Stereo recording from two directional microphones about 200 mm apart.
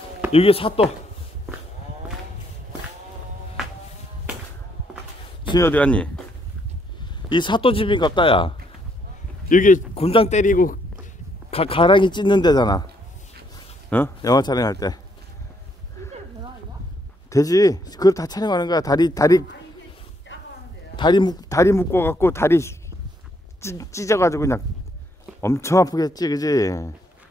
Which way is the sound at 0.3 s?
30° left (ahead or behind).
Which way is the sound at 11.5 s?
30° left (ahead or behind).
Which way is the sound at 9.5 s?
40° left (ahead or behind).